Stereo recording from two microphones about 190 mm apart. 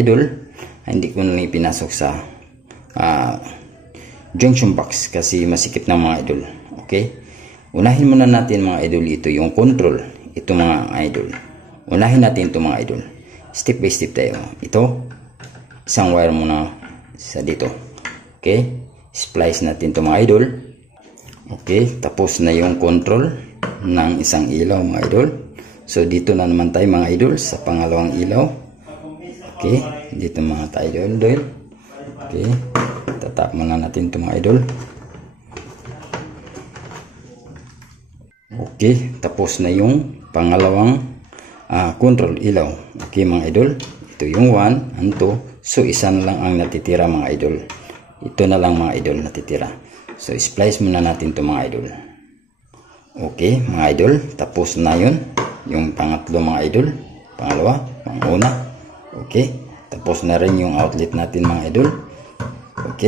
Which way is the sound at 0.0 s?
45° right (ahead or behind).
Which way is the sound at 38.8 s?
45° right (ahead or behind).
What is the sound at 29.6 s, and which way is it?
A man's voice, 45° right (ahead or behind).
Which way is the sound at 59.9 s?
40° right (ahead or behind).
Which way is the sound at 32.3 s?
55° right (ahead or behind).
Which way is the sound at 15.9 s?
40° right (ahead or behind).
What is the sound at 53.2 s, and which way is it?
Speech, 40° right (ahead or behind).